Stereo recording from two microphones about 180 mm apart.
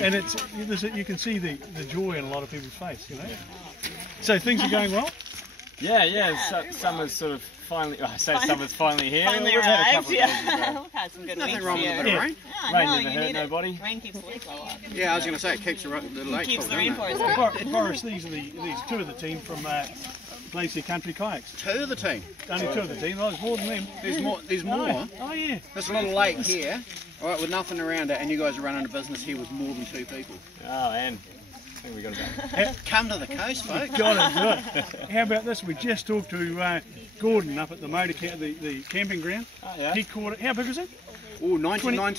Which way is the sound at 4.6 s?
15° left (ahead or behind).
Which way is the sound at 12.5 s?
15° left (ahead or behind).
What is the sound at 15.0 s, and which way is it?
Speech, centre (ahead or behind).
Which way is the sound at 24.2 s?
Centre (ahead or behind).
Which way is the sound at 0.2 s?
55° right (ahead or behind).